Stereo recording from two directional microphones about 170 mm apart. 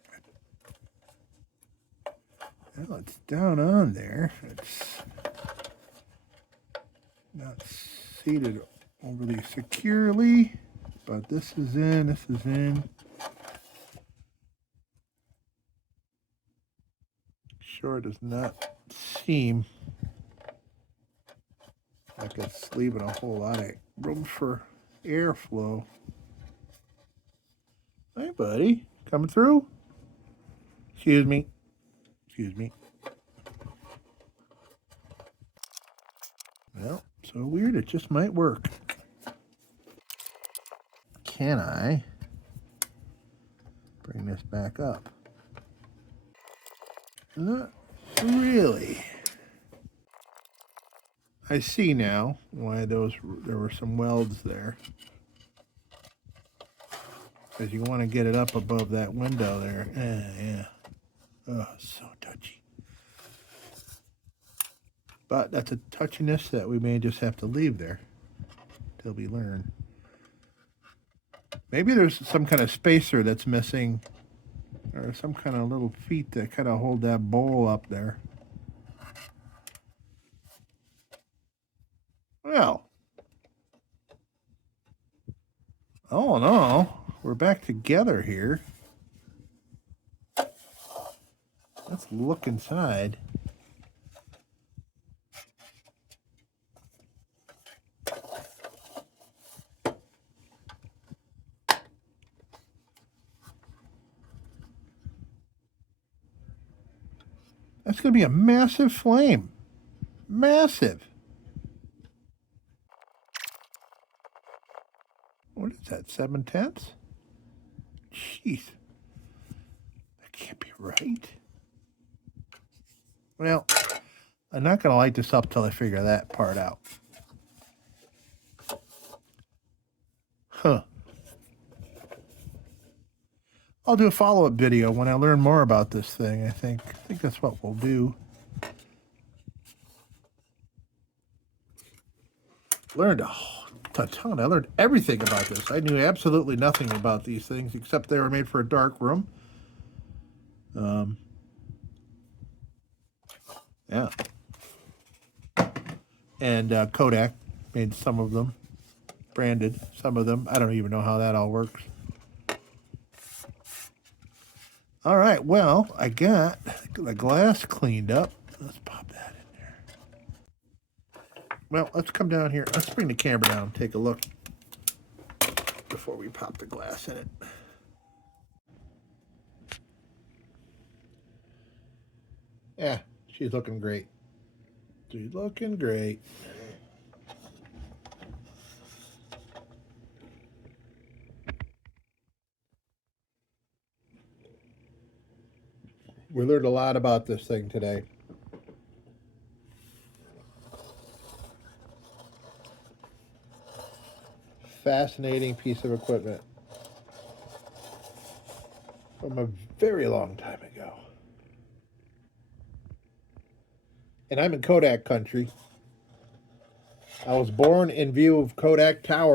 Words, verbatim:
Well, it's down on there. It's not seated overly securely, but this is in, this is in. Sure does not seem like it's leaving a whole lot of room for airflow. Hey, buddy, coming through? Excuse me. Excuse me. Well, so weird, it just might work. Can I bring this back up? Not really. I see now why those there were some welds there. Because you want to get it up above that window there. Eh, yeah. Oh, so touchy. But that's a touchiness that we may just have to leave there till we learn. Maybe there's some kind of spacer that's missing, or some kind of little feet that kind of hold that bowl up there. Well, all in all, we're back together here. Let's look inside. That's going to be a massive flame. Massive. What is that, seven tenths? Jeez. That can't be right. Well, I'm not going to light this up till I figure that part out. Huh. I'll do a follow-up video when I learn more about this thing, I think. I think that's what we'll do. Learned a, a ton. I learned everything about this. I knew absolutely nothing about these things except they were made for a dark room. Um, yeah. And uh, Kodak made some of them. Branded some of them. I don't even know how that all works. All right, well, I got the glass cleaned up. Let's pop that in there. Well, let's come down here. Let's bring the camera down and take a look before we pop the glass in it. Yeah, she's looking great. She's looking great. We learned a lot about this thing today. Fascinating piece of equipment from a very long time ago. And I'm in Kodak country. I was born in view of Kodak Tower.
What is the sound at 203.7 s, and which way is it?
Filing, 50° left (ahead or behind).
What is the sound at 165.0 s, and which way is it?
Speech, 50° right (ahead or behind).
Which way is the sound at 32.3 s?
55° right (ahead or behind).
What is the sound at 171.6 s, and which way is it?
Speech, 55° right (ahead or behind).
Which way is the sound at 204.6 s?
30° left (ahead or behind).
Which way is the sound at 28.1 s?
40° right (ahead or behind).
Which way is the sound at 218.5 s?
20° left (ahead or behind).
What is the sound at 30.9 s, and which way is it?
Speech, 45° right (ahead or behind).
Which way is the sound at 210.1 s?
40° left (ahead or behind).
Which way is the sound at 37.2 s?
50° right (ahead or behind).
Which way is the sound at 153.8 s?
40° right (ahead or behind).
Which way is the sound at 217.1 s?
30° left (ahead or behind).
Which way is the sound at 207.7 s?
20° left (ahead or behind).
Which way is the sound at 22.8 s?
60° right (ahead or behind).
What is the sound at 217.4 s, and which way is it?
Speech, 15° left (ahead or behind).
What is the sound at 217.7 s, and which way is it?
Speech, 40° left (ahead or behind).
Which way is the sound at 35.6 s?
Centre (ahead or behind).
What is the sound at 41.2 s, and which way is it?
Speech, 25° right (ahead or behind).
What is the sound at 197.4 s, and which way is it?
Speech, 25° left (ahead or behind).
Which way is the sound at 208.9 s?
35° left (ahead or behind).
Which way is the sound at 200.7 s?
25° left (ahead or behind).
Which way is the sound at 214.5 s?
30° left (ahead or behind).